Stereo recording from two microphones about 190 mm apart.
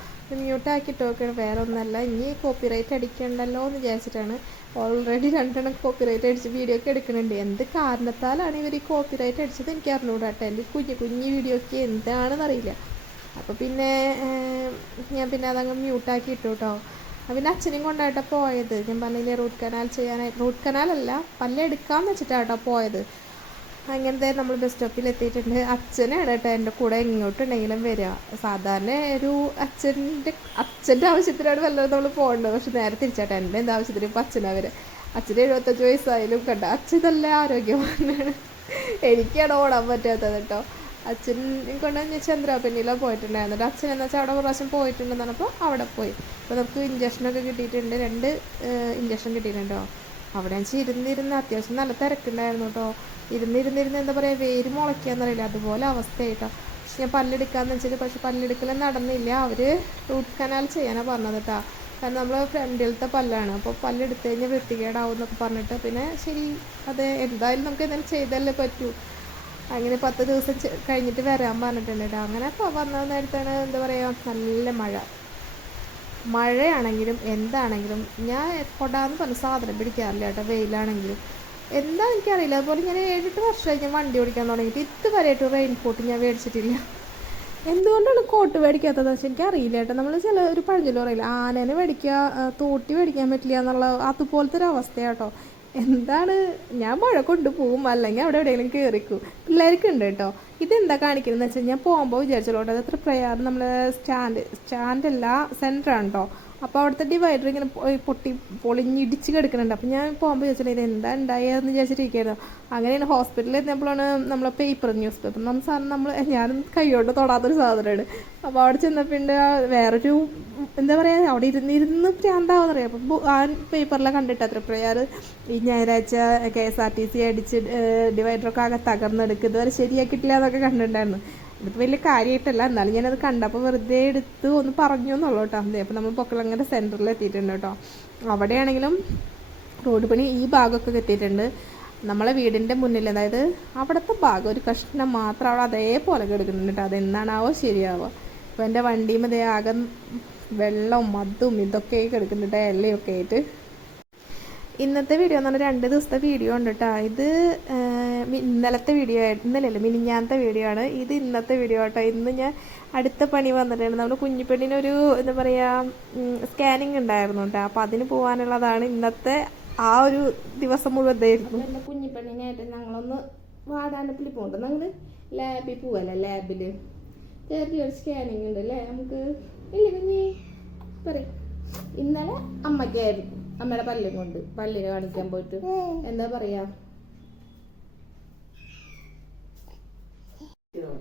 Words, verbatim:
മ്യൂട്ടാക്കിയിട്ട് നോക്കണം, വേറെ ഒന്നല്ല. ഇനി കോപ്പിറൈറ്റ് അടിക്കണ്ടല്ലോ എന്ന് വിചാരിച്ചിട്ടാണ്. ഓൾറെഡി രണ്ടെണ്ണം കോപ്പിറൈറ്റ് അടിച്ച് വീഡിയോ ഒക്കെ എടുക്കുന്നുണ്ട്. എന്ത് കാരണത്താലാണ് ഇവർ ഈ കോപ്പിറൈറ്റ് അടിച്ചത് എനിക്ക് അറിഞ്ഞുകൂടാട്ടെ. എൻ്റെ കുഞ്ഞു കുഞ്ഞു വീഡിയോയ്ക്ക് എന്താണെന്നറിയില്ല. അപ്പോൾ പിന്നെ ഞാൻ പിന്നെ അതങ്ങ് മ്യൂട്ടാക്കി ഇട്ടു കേട്ടോ. പിന്നെ അച്ഛനെയും കൊണ്ടായിട്ടാണ് പോയത്. ഞാൻ പറഞ്ഞില്ലേ റൂട്ട് കനാൽ ചെയ്യാനായി, റൂട്ട് കനാലല്ല പല്ലെടുക്കാമെന്ന് വെച്ചിട്ടാണ് കേട്ടോ പോയത്. അങ്ങനത്തെ നമ്മൾ ബസ് സ്റ്റോപ്പിൽ എത്തിയിട്ടുണ്ട്. അച്ഛനാണ് കേട്ടോ എൻ്റെ കൂടെ എങ്ങോട്ടുണ്ടെങ്കിലും വരിക. സാധാരണ ഒരു അച്ഛൻ്റെ അച്ഛൻ്റെ ആവശ്യത്തിനാണ് വല്ലതും നമ്മൾ പോകേണ്ടത്. പക്ഷെ നേരെ തിരിച്ചാട്ടെ എൻ്റെ എന്താ ആവശ്യത്തിന് ഇപ്പോൾ അച്ഛനാണ് വരിക. അച്ഛന് എഴുപത്തഞ്ച് വയസ്സായാലും കണ്ട അച്ഛൻ നല്ല ആരോഗ്യവാനാണ്. എനിക്കാണ് ഓടാൻ പറ്റാത്തത് കേട്ടോ. അച്ഛൻ കൊണ്ട് ഞാൻ ചന്ദ്രാപിന്നിയിലാണ് പോയിട്ടുണ്ടായിരുന്നിട്ട്. അച്ഛൻ എന്ന് വെച്ചാൽ അവിടെ പ്രാവശ്യം പോയിട്ടുണ്ടെന്ന് പറഞ്ഞപ്പോൾ അവിടെ പോയി. അപ്പോൾ നമുക്ക് ഇഞ്ചക്ഷനൊക്കെ കിട്ടിയിട്ടുണ്ട്. രണ്ട് ഇഞ്ചക്ഷൻ കിട്ടിയിട്ടുണ്ടോ. അവിടെ വെച്ച് ഇരുന്നിരുന്ന് അത്യാവശ്യം നല്ല തിരക്കുണ്ടായിരുന്നു കേട്ടോ. ഇരുന്നിരുന്നിരുന്ന് എന്താ പറയുക വേര് മുളയ്ക്കാന്നറിയില്ല, അതുപോലെ അവസ്ഥയായിട്ടോ. പക്ഷെ ഞാൻ പല്ലെടുക്കാമെന്ന് വെച്ചിട്ട് പക്ഷെ പല്ലെടുക്കലും നടന്നില്ല. അവർ റൂട്ട് കനാൽ ചെയ്യാനാണ് പറഞ്ഞത് കേട്ടോ. കാരണം നമ്മൾ ഫ്രണ്ടിലത്തെ പല്ലാണ്, അപ്പോൾ പല്ലെടുത്ത് കഴിഞ്ഞാൽ വൃത്തികേടാവും എന്നൊക്കെ പറഞ്ഞിട്ട് പിന്നെ ശരി അത് എന്തായാലും നമുക്ക് എന്തെങ്കിലും ചെയ്തല്ലേ പറ്റൂ. അങ്ങനെ പത്ത് ദിവസം കഴിഞ്ഞിട്ട് വരാൻ പറഞ്ഞിട്ടുണ്ട് കേട്ടോ. അങ്ങനെ അപ്പോൾ വന്ന നേരത്താണ് എന്താ പറയുക നല്ല മഴ. മഴയാണെങ്കിലും എന്താണെങ്കിലും ഞാൻ കൊടാന്ന് പറഞ്ഞ സാധനം പിടിക്കാറില്ല കേട്ടോ. വെയിലാണെങ്കിലും എന്താ എനിക്കറിയില്ല. അതുപോലെ ഞാൻ ഏഴെട്ട് വർഷമായി ഞാൻ വണ്ടി ഓടിക്കാൻ തുടങ്ങിയിട്ട് ഇതുവരെയായിട്ട് റെയിൻ കോട്ട് ഞാൻ മേടിച്ചിട്ടില്ല. എന്തുകൊണ്ടാണ് കോട്ട് മേടിക്കാത്തതെന്ന് വെച്ചാൽ എനിക്കറിയില്ല കേട്ടോ. നമ്മൾ ചില ഒരു പഴഞ്ചൊല്ല് പറയില്ല, ആനേനെ മേടിക്കുക തോട്ടി മേടിക്കാൻ പറ്റില്ല എന്നുള്ള അതുപോലത്തെ ഒരു അവസ്ഥയാട്ടോ. എന്താണ് ഞാൻ മഴ കൊണ്ടുപോകും, അല്ലെങ്കിൽ അവിടെ എവിടെയെങ്കിലും കയറിക്കും. പിള്ളേർക്ക് ഉണ്ട് കേട്ടോ. ഇതെന്താ കാണിക്കുന്നതെന്ന് വെച്ചാൽ ഞാൻ പോകുമ്പോൾ വിചാരിച്ചോട്ടെ അത് എത്ര പ്രയാസം. നമ്മൾ സ്റ്റാൻഡ് സ്റ്റാൻഡല്ല സെൻറ്ററാണ് കേട്ടോ. അപ്പോൾ അവിടുത്തെ ഡിവൈഡർ ഇങ്ങനെ പൊട്ടി പൊളിഞ്ഞിടിച്ച് കിടക്കുന്നുണ്ട്. അപ്പോൾ ഞാൻ പോകുമ്പോൾ വിചാരിച്ചില്ല ഇത് എന്താ ഉണ്ടായെന്ന് വിചാരിച്ചിരിക്കുകയായിരുന്നു. അങ്ങനെയാണ് ഹോസ്പിറ്റലിൽ എത്തിയപ്പോഴാണ് നമ്മളെ പേപ്പർ ന്യൂസ് പേപ്പർ നമ്മൾ സാധനം നമ്മൾ ഞാനും കൈകൊണ്ട് തൊടാത്തൊരു സാധനമാണ്. അപ്പോൾ അവിടെ ചെന്നപ്പോൾ വേറൊരു എന്താ പറയുക അവിടെ ഇരുന്നിരുന്ന് പ്രാന്താവെന്ന് പറയാം. അപ്പോൾ ആ പേപ്പറിലാണ് കണ്ടിട്ട് അത്ര പ്രയാറ് ഈ ഞായറാഴ്ച K S R T C അടിച്ച് ഡിവൈഡറൊക്കെ ആകെ തകർന്നെടുക്കുക, ഇതുവരെ ശരിയാക്കിയിട്ടില്ല എന്നൊക്കെ കണ്ടിട്ടുണ്ടായിരുന്നു. ഇതിപ്പോൾ വലിയ കാര്യമായിട്ടല്ല, എന്നാലും ഞാനത് കണ്ടപ്പോൾ വെറുതെ എടുത്ത് ഒന്ന് പറഞ്ഞു എന്നുള്ളൂ കേട്ടോ. അതെ അപ്പോൾ നമ്മൾ പൊക്കളങ്ങര സെൻറ്ററിൽ എത്തിയിട്ടുണ്ട് കേട്ടോ. അവിടെയാണെങ്കിലും റോഡ് പണി ഈ ഭാഗമൊക്കെ എത്തിയിട്ടുണ്ട്. നമ്മളെ വീടിൻ്റെ മുന്നിൽ അതായത് അവിടുത്തെ ഭാഗം ഒരു കഷ്ണം മാത്രം അവിടെ അതേപോലെ കിടക്കുന്നുണ്ട് കേട്ടോ. അതെന്താണാവോ ശരിയാവുക. അപ്പോൾ എൻ്റെ വണ്ടിയും അതേ ആകെ വെള്ളവും മതും ഇതൊക്കെ കിടക്കുന്നുണ്ട് എല്ലയൊക്കെ ആയിട്ട്. ഇന്നത്തെ വീഡിയോ എന്ന് പറഞ്ഞാൽ രണ്ട് ദിവസത്തെ വീഡിയോ ഉണ്ട് കേട്ടോ. ഇത് ഇന്നലത്തെ വീഡിയോ ആയിട്ട് ഇന്നലെയല്ല മിനിഞ്ഞാന്നത്തെ വീഡിയോ ആണ്. ഇത് ഇന്നത്തെ വീഡിയോ കേട്ടോ. ഇന്ന് ഞാൻ അടുത്ത പണി വന്നിട്ടുണ്ട്. നമ്മുടെ കുഞ്ഞിപ്പെണ്ണിനൊരു എന്താ പറയുക സ്കാനിങ് ഉണ്ടായിരുന്നു കേട്ടോ. അപ്പോൾ അതിന് പോകാനുള്ളതാണ് ഇന്നത്തെ ആ ഒരു ദിവസം മുഴുവൻ ഇതായിരുന്നു. എൻ്റെ കുഞ്ഞിപ്പെണ്ണിനായിട്ട് ഞങ്ങളൊന്ന് വാടാനപ്പിൽ പോകുന്നുണ്ട്. ഞങ്ങൾ ലാബിൽ പോവല്ലേ, ലാബിൽ ചെറിയൊരു സ്കാനിങ് ഉണ്ട് അല്ലേ നമുക്ക്. ഇല്ല കുഞ്ഞി പറയും. ഇന്നലെ അമ്മയ്ക്കായിരുന്നു അമ്മയുടെ പല്ലും കൊണ്ട് പല്ലിനെ കാണിക്കാൻ പോയിട്ട് എന്താ പറയാ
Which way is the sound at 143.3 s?
5° right (ahead or behind).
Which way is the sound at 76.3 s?
15° right (ahead or behind).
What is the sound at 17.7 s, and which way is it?
Speech, 20° right (ahead or behind).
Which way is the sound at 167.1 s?
5° right (ahead or behind).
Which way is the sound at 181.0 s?
15° left (ahead or behind).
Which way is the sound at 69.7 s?
20° right (ahead or behind).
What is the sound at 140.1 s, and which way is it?
A woman's voice, 10° right (ahead or behind).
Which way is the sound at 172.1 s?
10° left (ahead or behind).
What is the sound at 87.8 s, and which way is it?
A woman's voice, 10° right (ahead or behind).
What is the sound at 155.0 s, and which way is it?
Speech, 10° right (ahead or behind).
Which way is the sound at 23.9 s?
15° right (ahead or behind).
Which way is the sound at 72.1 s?
15° right (ahead or behind).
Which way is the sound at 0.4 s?
20° right (ahead or behind).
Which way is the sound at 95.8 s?
15° right (ahead or behind).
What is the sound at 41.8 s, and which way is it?
A woman's voice, 15° right (ahead or behind).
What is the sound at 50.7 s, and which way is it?
A woman's voice, 15° right (ahead or behind).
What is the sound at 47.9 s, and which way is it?
A woman's voice, 15° right (ahead or behind).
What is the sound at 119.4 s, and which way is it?
A woman's voice, 10° right (ahead or behind).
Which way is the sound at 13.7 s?
20° right (ahead or behind).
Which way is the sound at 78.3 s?
15° right (ahead or behind).